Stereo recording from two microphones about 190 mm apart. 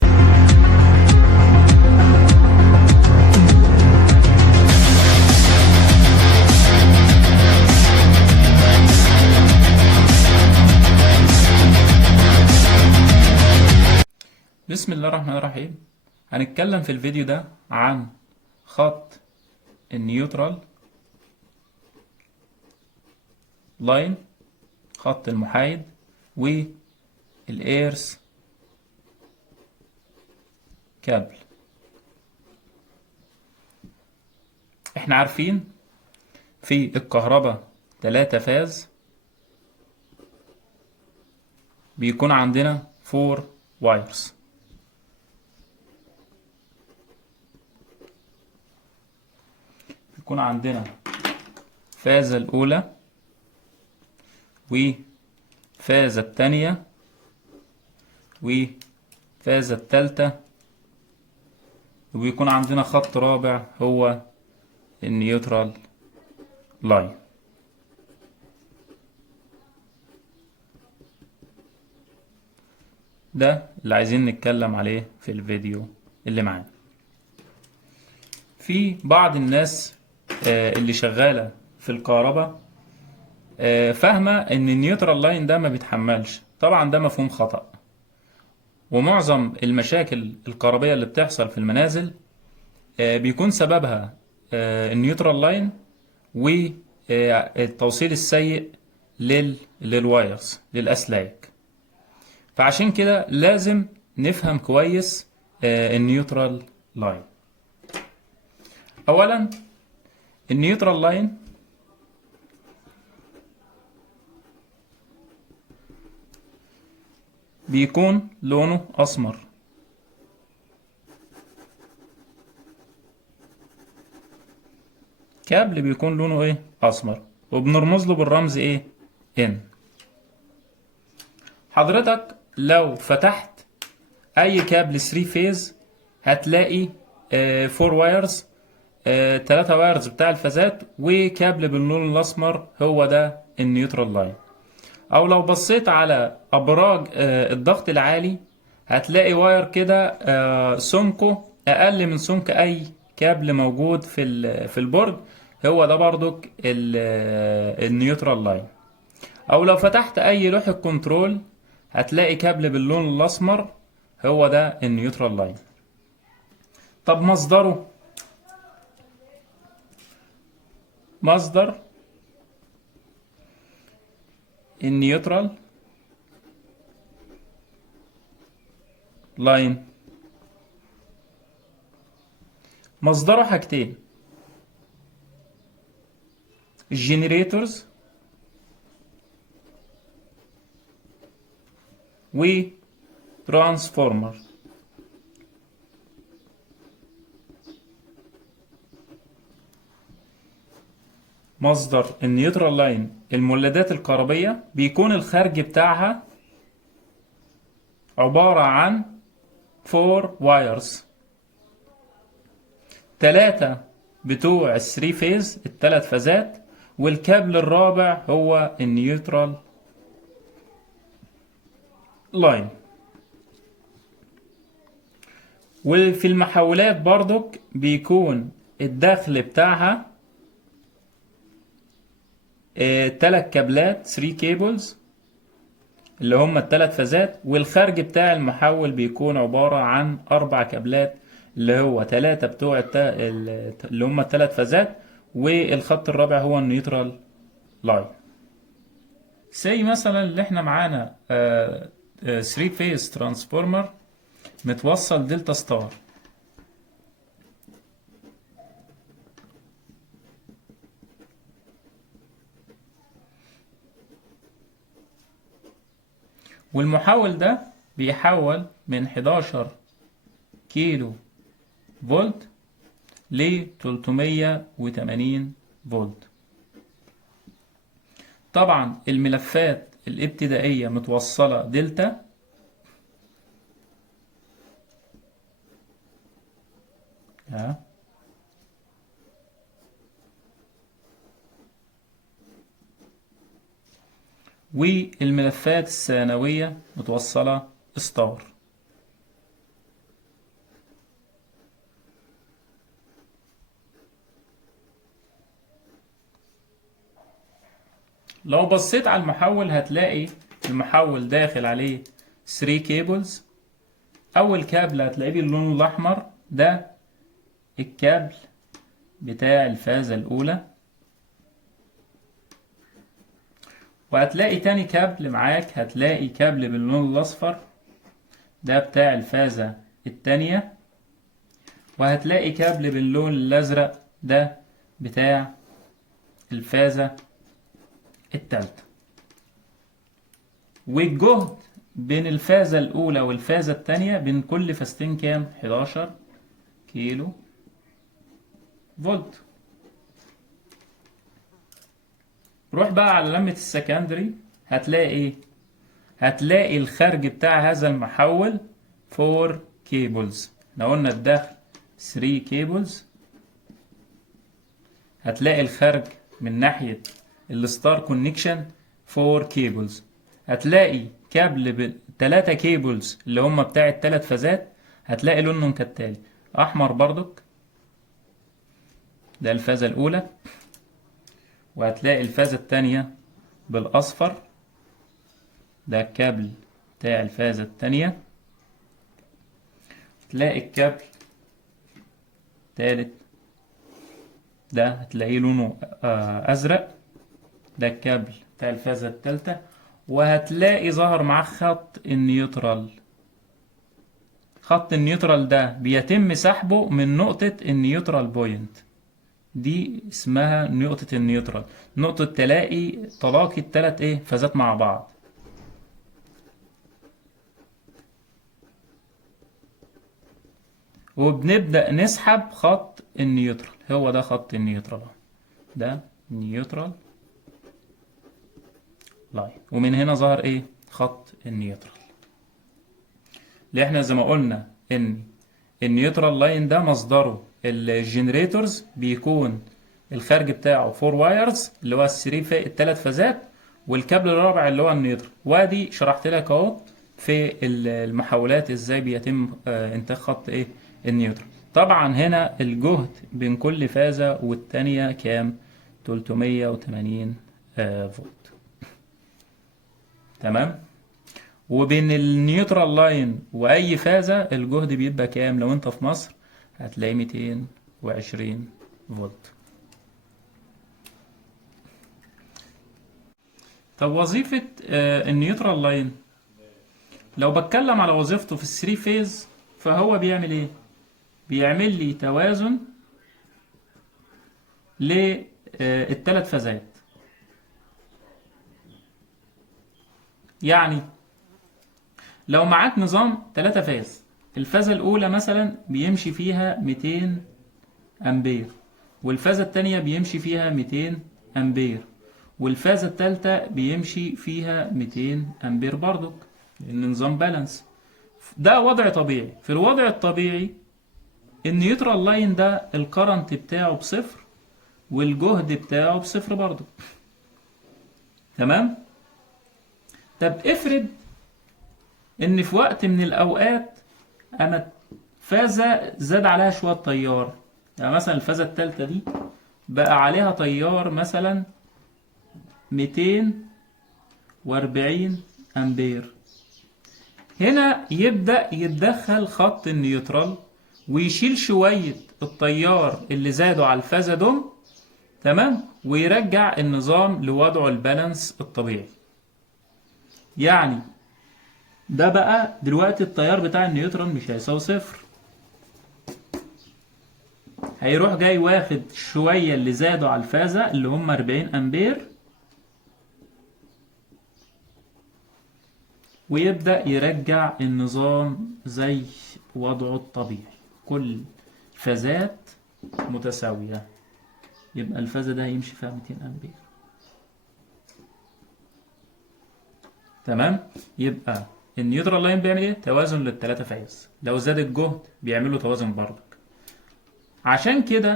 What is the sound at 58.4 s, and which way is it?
Speech, 60° right (ahead or behind).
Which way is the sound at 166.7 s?
55° right (ahead or behind).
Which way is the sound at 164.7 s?
55° right (ahead or behind).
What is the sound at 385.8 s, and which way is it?
Speech, 60° right (ahead or behind).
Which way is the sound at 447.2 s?
60° right (ahead or behind).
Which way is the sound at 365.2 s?
60° right (ahead or behind).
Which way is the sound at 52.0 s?
60° right (ahead or behind).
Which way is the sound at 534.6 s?
70° right (ahead or behind).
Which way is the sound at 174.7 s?
55° right (ahead or behind).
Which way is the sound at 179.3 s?
50° right (ahead or behind).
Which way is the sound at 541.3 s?
55° right (ahead or behind).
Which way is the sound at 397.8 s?
60° right (ahead or behind).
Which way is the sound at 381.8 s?
60° right (ahead or behind).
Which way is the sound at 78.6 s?
55° right (ahead or behind).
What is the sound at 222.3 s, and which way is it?
A man's voice, 50° right (ahead or behind).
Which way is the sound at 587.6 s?
65° right (ahead or behind).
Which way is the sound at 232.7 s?
50° right (ahead or behind).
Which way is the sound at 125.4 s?
55° right (ahead or behind).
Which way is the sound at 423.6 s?
65° right (ahead or behind).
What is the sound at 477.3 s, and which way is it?
Speech, 65° right (ahead or behind).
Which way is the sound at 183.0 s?
50° right (ahead or behind).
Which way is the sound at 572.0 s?
65° right (ahead or behind).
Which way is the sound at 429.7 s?
65° right (ahead or behind).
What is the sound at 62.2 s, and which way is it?
Speech, 60° right (ahead or behind).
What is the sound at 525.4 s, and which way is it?
Speech, 65° right (ahead or behind).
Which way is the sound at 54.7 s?
60° right (ahead or behind).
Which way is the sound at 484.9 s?
65° right (ahead or behind).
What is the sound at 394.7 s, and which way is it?
Speech, 60° right (ahead or behind).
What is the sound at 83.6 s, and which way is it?
Speech, 60° right (ahead or behind).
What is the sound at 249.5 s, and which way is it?
Speech, 70° right (ahead or behind).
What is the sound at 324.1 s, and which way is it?
Speech, 60° right (ahead or behind).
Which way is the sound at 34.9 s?
55° right (ahead or behind).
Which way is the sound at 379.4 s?
65° right (ahead or behind).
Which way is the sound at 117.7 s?
55° right (ahead or behind).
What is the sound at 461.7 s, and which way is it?
A man's voice, 60° right (ahead or behind).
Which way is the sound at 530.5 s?
65° right (ahead or behind).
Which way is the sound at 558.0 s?
60° right (ahead or behind).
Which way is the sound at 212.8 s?
50° right (ahead or behind).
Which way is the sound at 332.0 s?
60° right (ahead or behind).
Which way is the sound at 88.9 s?
60° right (ahead or behind).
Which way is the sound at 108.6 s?
60° right (ahead or behind).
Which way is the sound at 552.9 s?
65° right (ahead or behind).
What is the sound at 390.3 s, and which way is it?
Speech, 60° right (ahead or behind).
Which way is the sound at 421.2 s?
60° right (ahead or behind).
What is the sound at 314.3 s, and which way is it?
Speech, 60° right (ahead or behind).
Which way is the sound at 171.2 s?
50° right (ahead or behind).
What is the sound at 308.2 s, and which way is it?
Speech, 55° right (ahead or behind).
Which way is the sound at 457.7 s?
55° right (ahead or behind).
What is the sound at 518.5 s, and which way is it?
Speech, 60° right (ahead or behind).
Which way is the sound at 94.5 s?
60° right (ahead or behind).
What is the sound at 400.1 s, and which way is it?
Speech, 60° right (ahead or behind).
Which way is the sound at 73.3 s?
60° right (ahead or behind).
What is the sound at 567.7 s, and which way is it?
Speech, 75° right (ahead or behind).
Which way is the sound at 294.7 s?
65° right (ahead or behind).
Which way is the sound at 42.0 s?
65° right (ahead or behind).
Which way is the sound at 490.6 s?
60° right (ahead or behind).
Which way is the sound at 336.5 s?
60° right (ahead or behind).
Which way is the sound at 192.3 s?
50° right (ahead or behind).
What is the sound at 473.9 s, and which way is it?
Speech, 60° right (ahead or behind).